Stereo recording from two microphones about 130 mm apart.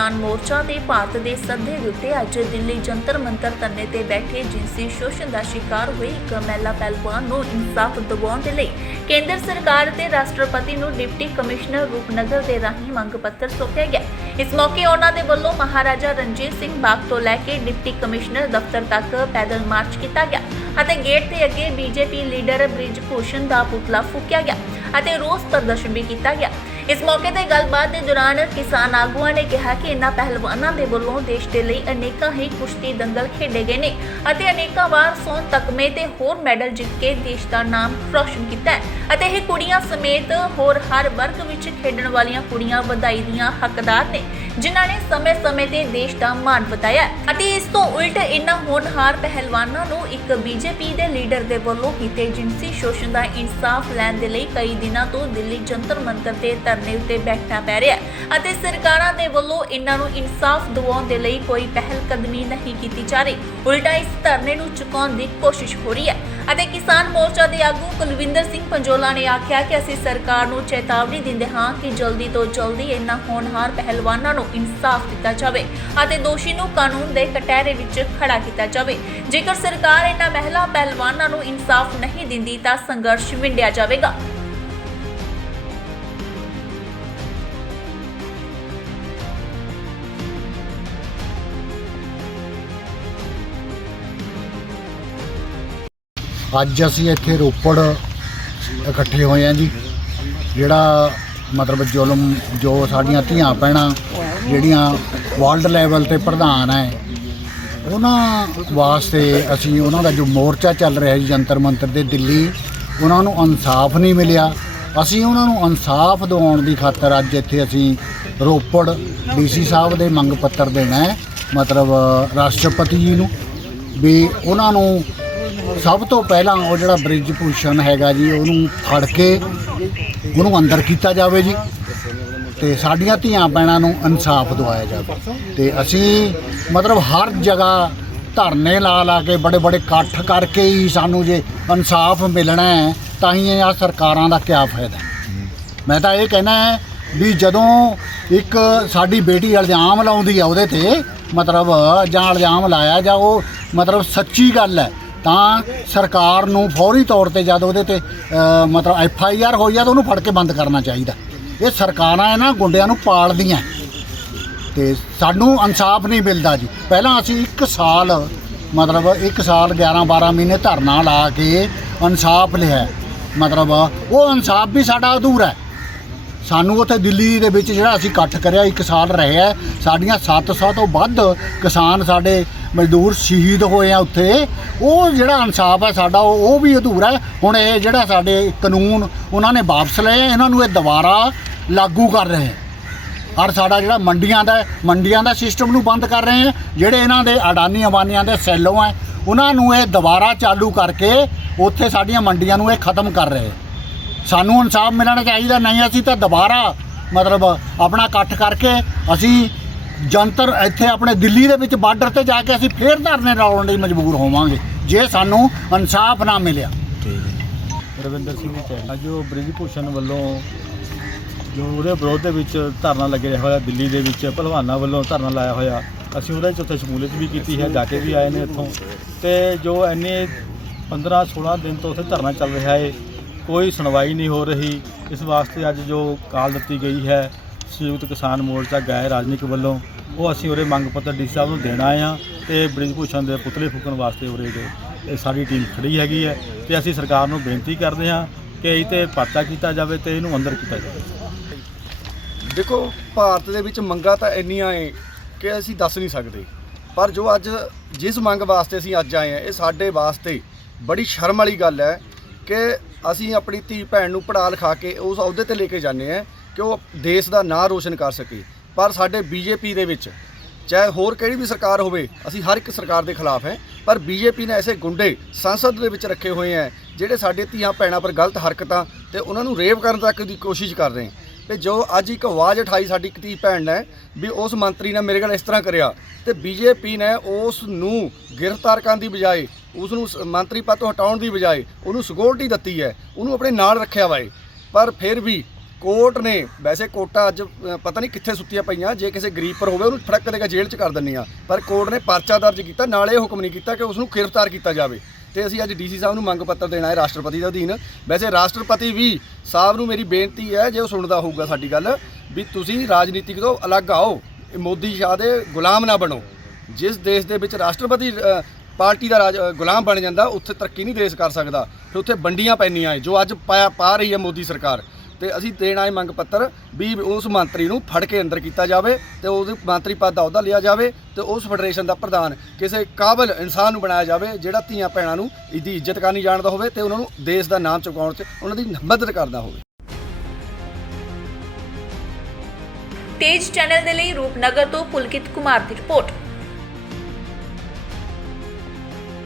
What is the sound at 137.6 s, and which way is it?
A man's voice, 5° left (ahead or behind).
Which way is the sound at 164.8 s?
5° left (ahead or behind).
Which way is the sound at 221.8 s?
15° left (ahead or behind).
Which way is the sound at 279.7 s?
5° left (ahead or behind).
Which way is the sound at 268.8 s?
40° left (ahead or behind).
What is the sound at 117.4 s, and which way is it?
Speech, 45° left (ahead or behind).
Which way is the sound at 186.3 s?
5° left (ahead or behind).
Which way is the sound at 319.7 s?
40° left (ahead or behind).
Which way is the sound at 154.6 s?
5° left (ahead or behind).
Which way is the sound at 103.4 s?
Centre (ahead or behind).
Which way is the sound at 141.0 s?
10° left (ahead or behind).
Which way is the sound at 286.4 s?
50° left (ahead or behind).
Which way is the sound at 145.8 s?
45° left (ahead or behind).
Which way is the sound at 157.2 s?
50° left (ahead or behind).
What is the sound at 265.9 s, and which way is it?
Speech, 10° left (ahead or behind).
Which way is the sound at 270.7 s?
5° left (ahead or behind).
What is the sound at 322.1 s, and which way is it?
Speech, 45° left (ahead or behind).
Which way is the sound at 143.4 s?
5° left (ahead or behind).